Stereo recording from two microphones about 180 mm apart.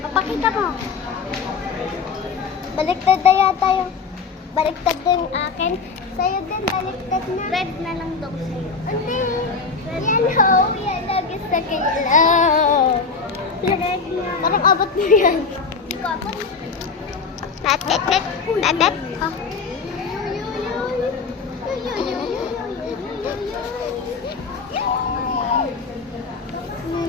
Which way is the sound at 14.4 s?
50° left (ahead or behind).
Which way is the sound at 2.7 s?
30° left (ahead or behind).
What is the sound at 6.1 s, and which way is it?
A child's voice, 55° left (ahead or behind).